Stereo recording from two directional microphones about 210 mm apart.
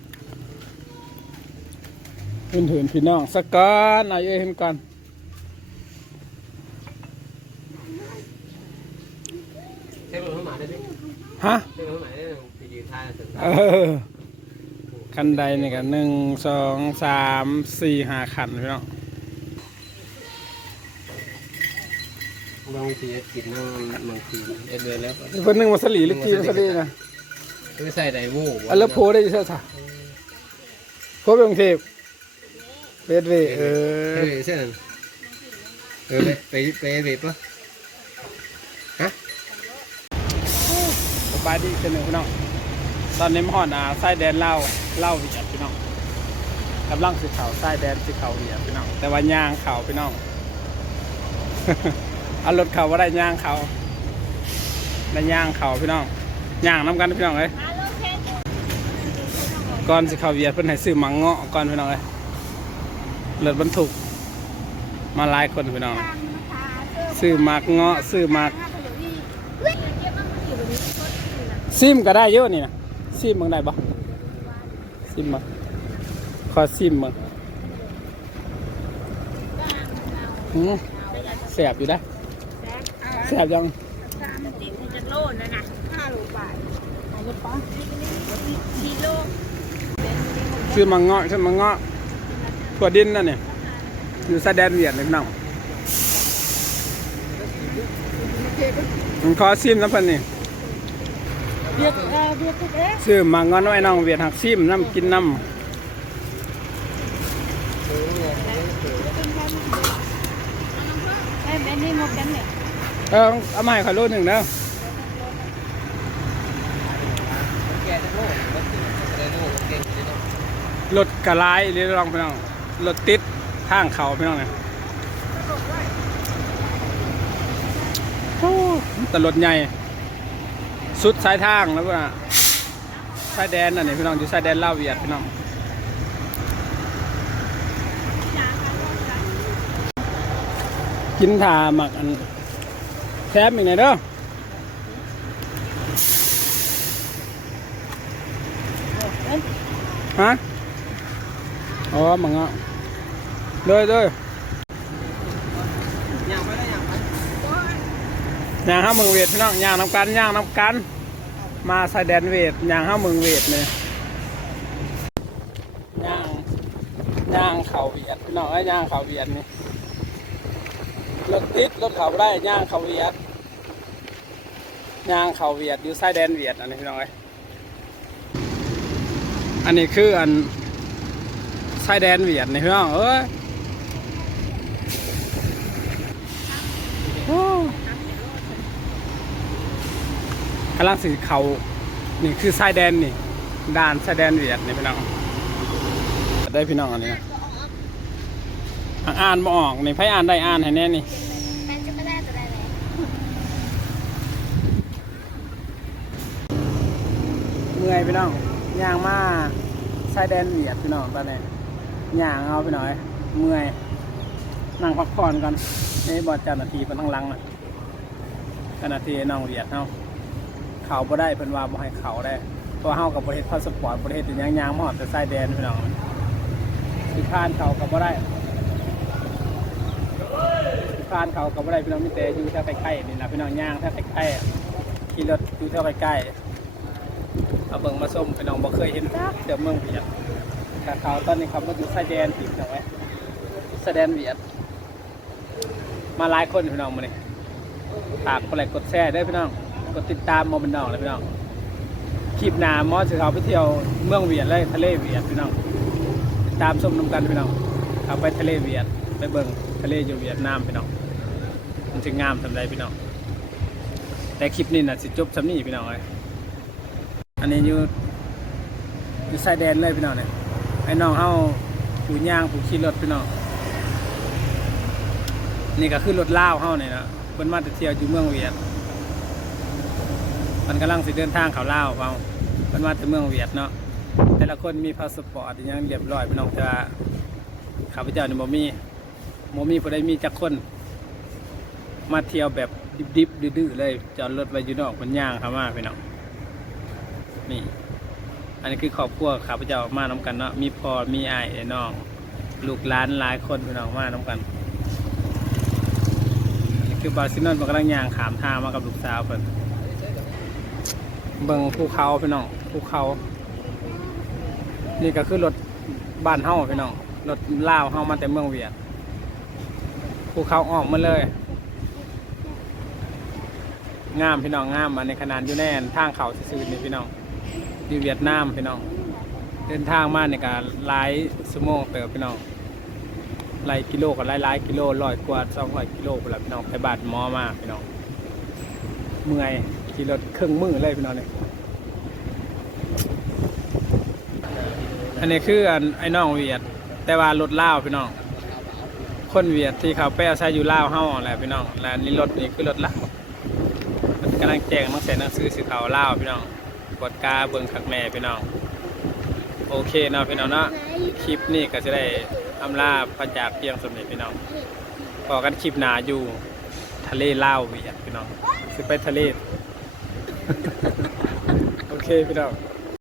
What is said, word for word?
เห็นเห็นพี่น้องสักการไอเอ็มกันเทปลงหมาได้ไหมฮะเทปลงหมาได้ไปยืนท่าเออคันใดนี่กันหนึ่งสองสามสี่ห้าขันพี่น้องบางทีกินน้ำบางทีเอ็นเลยแล้วเพิ่นนึ่งมัสลีหรือจีมัสลีนะไม่ใส่ไดโม่อันแล้วโพได้ใช่ไหมโพเป็นองเทปเวทเวเออเวทใช่ไหมเออไปไปเวทปะฮะสบายดีกันหนึ่งพี่น้องตอนนี้มาหอนาไส้แดนเล่าเล่าเวียดพี่น้องกำลังสีขาวไส้แดนสีขาวเวียดพี่น้องแต่ว่ายางขาวพี่น้องเอารถเขาว่าได้ย่างเขาได้ย่างเขาพี่น้องย่างน้ำกันพี่น้องเลยก่อนสิเขาเวียดเพิ่นให้ซื้อมังเงาะก่อนพี่น้องเลยรถบรรทุกมาหลายคนพี่น้องซื้อมักเงาะซื้อมักซิมก็ได้เยอะนี่นะซิมมึงได้บ่ซิมมึงขอซิมมึงแสบอยู่ได้แสบยังสามติดจากโลนั่นนะห้าโลบาทอะไรปะสี่โลซื้อมังเงาะซื้อมังเงาะถั่วดินนั่นเนี่ยอยู่แสดงเวียดเลยน้องมันขอซิมน้ำพันนี่ซื้อมังเงาะน้อยน้องเวียดหักซิมน้ำกินน้ำเออเอามาให้ขอโลหนึ่งนะรถกระไรเรียกร้องพี่น้องรถติดทางเขาพี่น้องเนี่ยแต่รถใหญ่สุดสายทางแล้วก็สายแดนน่ะนี่พี่น้องอยู่สายแดนลาวเวียดพี่น้องกินถาหมักอันแซมอีกไหนเด้อฮะอ๋อมังอ่ะเลยเลยย่างไปได้ย่างไปย่างห้าเมืองเวทพี่น้องย่างน้ำกันย่างน้ำกันมาสายแดนเวทย่างห้าเมืองเวทเนี่ยย่างย่างเขาเวียดพี่น้องไอ้ย่างเขาเวียดนี่รถติดรถเขาได้ย่างเขาเวียดย่างเขาเวียดอยู่ชายแดนเวียดอันนี้พี่น้องเอ้ยอันนี้คืออันชายแดนเวียดนี่พี่น้องเอ้ยกำลังสีเขานี่คือชายแดนนี่ด่านชายแดนเวียดนี่พี่น้องได้พี่น้องอันนี้อ่านบ่ออกนี่ไพ่อ่านได้อ่านให้แน่นี่ เมื่อยพี่น้องย่างมาชายแดนเวียดพี่น้องตอนนี้ย่างเอาไปหน่อยเมื่อยนั่งพักผ่อนกันนี่บอดจันนาทีเป็นทั้งลังนะจันนาทีน้องเวียดเนาะเขาบ่ได้เพิ่นว่าบ่ให้เขาได้เพราะเฮากับประเทศพาสปอร์ตประเทศย่างย่างมาหอดแต่ชายแดนพี่น้องสิผ่านเขากับบ่ได้ผ่านเขากับบ่ได้พี่น้องมีแต่อยู่แถวใกล้ๆนี่นะพี่น้องย่างแถวใกล้ๆขี่รถอยู่แถวใกล้ๆเอาเบิ่งมาส้มพี่น้องบ่เคยเห็นจักเดี๋ยวเมืองเวียดแต่เขาตอนนี้เขามาอยู่ชายแดนผิดเอาไว้ชายแดนเวียดมาหลายคนพี่น้องมาเนี่ยฝากกดไลค์กดแชร์ด้วยพี่น้องกดติดตามมอบันดองเลยพี่น้องคลิปหน้ามอจะเขาไปเที่ยวเมืองเวียดเลยทะเลเวียดพี่น้องติดตามชมน้ำกันพี่น้องเอาไปทะเลเวียดไปเบิ่งทะเลอยู่เวียดนามพี่น้องมันจะงามทำไรพี่น้องแต่คลิปนี้น่ะสิจบสำนีพี่น้องเลยอันนี้อยู่อยู่ชายแดนเลยพี่น้องเนี่ยไอ้น้องเอาผูย่างผูขี่รถพี่น้องนี่ก็คือรถล่าวเฮาเนี่ยนะเพิ่นมาเที่ยวอยู่เมืองเวียดมันกำลังสิเดินทางเขาล่าวเอาเพิ่นมาจากเมืองเวียดเนาะแต่ละคนมีพาสปอร์ตอย่างเรียบร้อยพี่น้องแต่ว่าข้าพเจ้าเนี่ยบ่มีบ่มีผู้ใดมีจักคนมาเที่ยวแบบดิบๆดื้อๆเลยจอดรถไว้อยู่นอกมันย่างเข้ามาพี่น้องนี่อันนี้คือครอบครัวข้าพเจ้ามาน้ำกันเนาะมีพ่อมีอ้ายน้องลูกหลานหลายคนพี่น้องมาน้ำกันอันนี้คือบาซินอนมันกำลังย่างขามทางมากับลูกสาวเพิ่นเบิ่งภูเขาพี่น้องภูเขานี่ก็คือรถบ้านเฮาพี่น้องรถลาวเฮามาแต่เมืองเวียดภูเขาออกมาเลยงามพี่น้องงามมาในขนาดอยู่แน่นทางเขาซื่อๆนี่พี่น้องอยู่เวียดนามพี่น้องเดินทางมาในการหลายชั่วโมงเติบพี่น้องหลายกิโลกับหลายหลายกิโลร้อยกว่าสองร้อยกิโลไปแล้วพี่น้องไปบาดหมอมาพี่น้องเมื่อยขี่รถเครื่องมือเลยพี่น้องเนี่ยอันนี้คืออันไอ้น้องเวียดแต่ว่ารถลาวพี่น้องคนเวียดที่เขาไปอาศัยอยู่ลาวเฮาแหละพี่น้องและนี่รถนี่คือรถลาวกำลังแจ้งนักเสนหนังสือสื่อข่าวลาวพี่น้องกดกาเบิ่งขักแม่พี่น้องโอเคเนาะพี่น้องเนาะคลิปนี้ก็จะได้อำลาพระจากเพียงสำเร็จพี่น้องพอกันคลิปหนาอยู่ทะเลลาวเวียดพี่น้องสิไปทะเลโอเคพี่น้อง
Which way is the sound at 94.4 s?
10° left (ahead or behind).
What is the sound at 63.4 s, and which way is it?
Speech, centre (ahead or behind).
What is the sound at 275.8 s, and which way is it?
Speech, 5° right (ahead or behind).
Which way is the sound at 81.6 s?
35° left (ahead or behind).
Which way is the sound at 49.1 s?
10° right (ahead or behind).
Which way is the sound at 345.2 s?
Centre (ahead or behind).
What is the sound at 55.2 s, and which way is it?
Speech, 5° left (ahead or behind).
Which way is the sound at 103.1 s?
15° left (ahead or behind).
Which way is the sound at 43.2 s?
Centre (ahead or behind).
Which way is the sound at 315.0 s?
10° right (ahead or behind).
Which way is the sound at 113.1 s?
20° left (ahead or behind).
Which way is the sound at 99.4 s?
5° left (ahead or behind).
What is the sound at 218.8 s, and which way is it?
Speech, 10° left (ahead or behind).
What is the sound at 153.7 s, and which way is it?
Speech, 5° left (ahead or behind).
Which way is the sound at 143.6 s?
20° left (ahead or behind).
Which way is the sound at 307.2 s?
5° left (ahead or behind).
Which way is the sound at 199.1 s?
Centre (ahead or behind).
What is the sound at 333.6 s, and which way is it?
Speech, 10° right (ahead or behind).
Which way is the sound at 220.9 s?
10° left (ahead or behind).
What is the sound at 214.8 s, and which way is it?
Speech, 10° left (ahead or behind).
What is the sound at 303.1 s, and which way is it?
Speech, centre (ahead or behind).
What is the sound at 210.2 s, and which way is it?
Speech, 15° left (ahead or behind).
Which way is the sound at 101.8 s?
40° left (ahead or behind).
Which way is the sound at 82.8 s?
50° left (ahead or behind).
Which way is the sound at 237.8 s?
5° left (ahead or behind).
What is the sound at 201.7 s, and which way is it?
Vehicle, 55° left (ahead or behind).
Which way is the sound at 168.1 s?
20° left (ahead or behind).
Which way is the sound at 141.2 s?
20° left (ahead or behind).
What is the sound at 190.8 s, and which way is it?
Speech, 5° left (ahead or behind).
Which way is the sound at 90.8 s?
20° left (ahead or behind).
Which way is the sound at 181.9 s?
15° left (ahead or behind).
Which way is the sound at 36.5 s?
50° right (ahead or behind).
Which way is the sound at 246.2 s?
5° left (ahead or behind).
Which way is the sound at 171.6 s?
20° left (ahead or behind).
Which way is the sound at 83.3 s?
35° left (ahead or behind).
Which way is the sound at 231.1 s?
Centre (ahead or behind).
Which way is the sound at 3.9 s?
25° left (ahead or behind).